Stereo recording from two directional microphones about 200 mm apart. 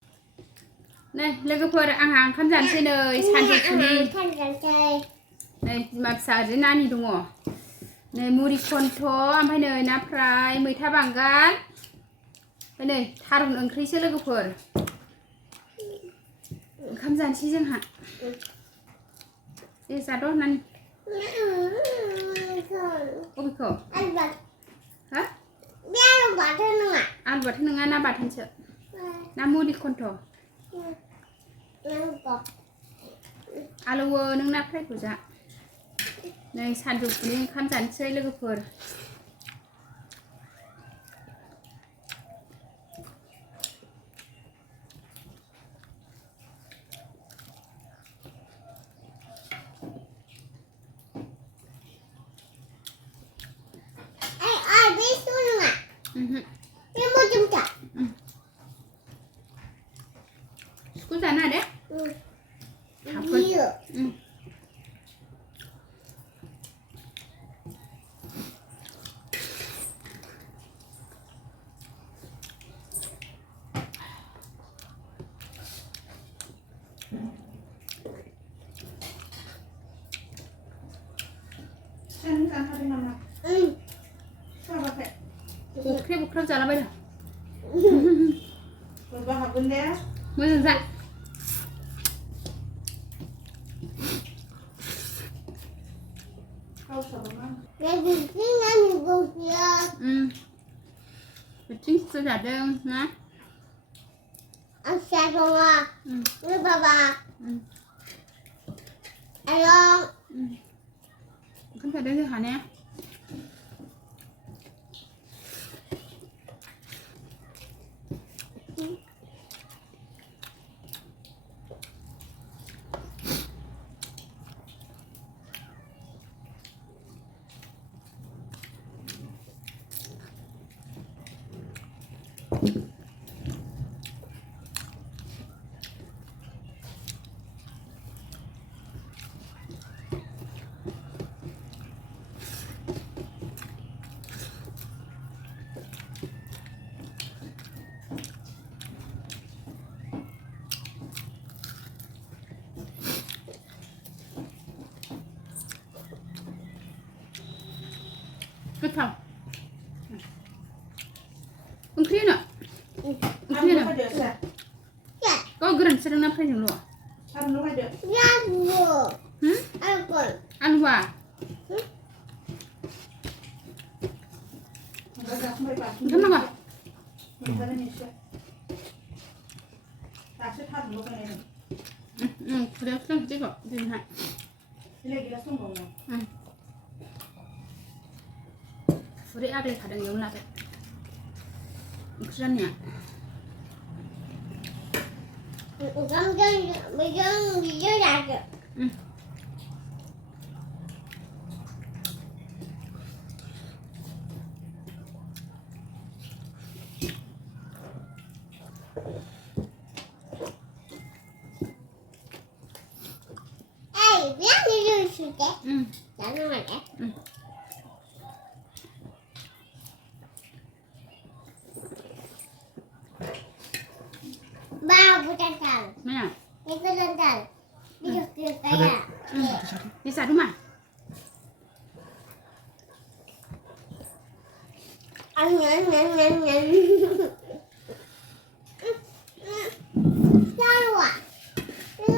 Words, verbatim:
Này, lên cái khuôn ăn hàng khăn dàn trên đời san cho chú đi. Này, mà xả dưới nani đúng không? Này, mua đi con thố, ăn phải nơi nắp rai, mười tha bằng gán. Cái này, tha đồng ứng khí sẽ lên cái khuôn. Khăn dàn chi riêng hả? Đây ra đó nani. Ôi khổ. Ăn vật. Hả? Ăn vật thế nâng ạ? Ăn vật thế nâng ạ, nà bạc thân chợ. Nà mua đi con thố. Alo nâng nắp hết của dạ. Này sàn dục đi khăn dàn chơi lên cái phở. Ai biết xuống không ạ? Ừ. Biết mua chung chặt. Ừ. School dàn nào đấy? Ừ. Học con. Ừ. Ăn ăn hai năm nào. Ừ. Sao vậy? Buộc khi buộc không giờ là bây giờ. Rồi vào học bên đấy. Mới dần dần. Không sợ lắm. Cái gì chứ ăn gì buộc chưa? Ừ. Cái chính sẽ giả đơn nè. Ăn xe không à? Ừ. Với bà bà. Ừ. Alo. Ừ. Không phải đây thôi hả nè. Gotow. Onkry na. Onkry na. Kau geran sedang apa yang lu? Anu ada. Ya lu. Hmm? Anu. Anu apa? Hmm? Kenapa? Kenapa ni sih? Tak sehat lu kan ini. Hmm, sudah sudah cukup. Jangan. Ini lagi langsung bawa. Hmm. 우리 아들 가정 영락에 그러냐? 감정 미정 미정하죠. 응. 에이, 왜 안 해줄게? 응. 나는 말해. 응. Mana? Itu lantai. Di kiri saya. Di sana rumah. Angan angan angan. Salah.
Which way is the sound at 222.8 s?
45° right (ahead or behind).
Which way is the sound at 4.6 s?
40° right (ahead or behind).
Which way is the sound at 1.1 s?
10° left (ahead or behind).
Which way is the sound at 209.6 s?
25° right (ahead or behind).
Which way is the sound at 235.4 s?
40° right (ahead or behind).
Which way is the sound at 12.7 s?
10° left (ahead or behind).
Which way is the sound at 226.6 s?
40° right (ahead or behind).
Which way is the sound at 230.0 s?
5° left (ahead or behind).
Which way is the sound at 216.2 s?
40° right (ahead or behind).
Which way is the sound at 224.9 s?
40° right (ahead or behind).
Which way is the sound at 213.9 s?
40° right (ahead or behind).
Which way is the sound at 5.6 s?
10° left (ahead or behind).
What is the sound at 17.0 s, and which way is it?
Speech, 10° left (ahead or behind).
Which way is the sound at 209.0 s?
15° right (ahead or behind).